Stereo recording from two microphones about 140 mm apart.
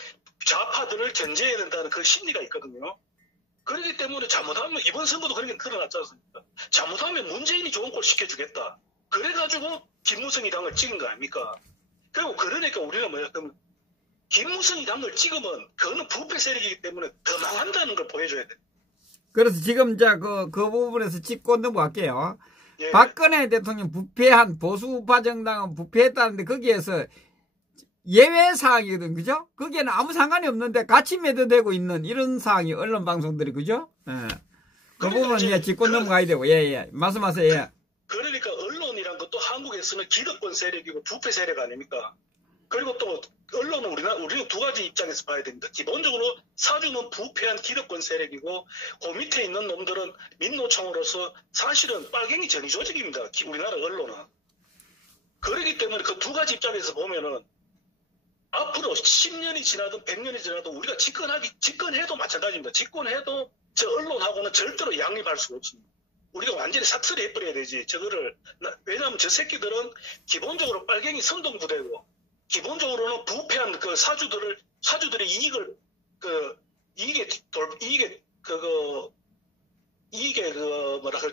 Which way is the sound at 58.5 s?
25° left (ahead or behind).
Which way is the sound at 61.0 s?
25° left (ahead or behind).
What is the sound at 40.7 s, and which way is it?
Speech, 25° left (ahead or behind).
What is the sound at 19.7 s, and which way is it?
Speech, 5° right (ahead or behind).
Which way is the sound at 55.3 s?
25° left (ahead or behind).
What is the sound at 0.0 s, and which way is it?
A man's voice, 25° left (ahead or behind).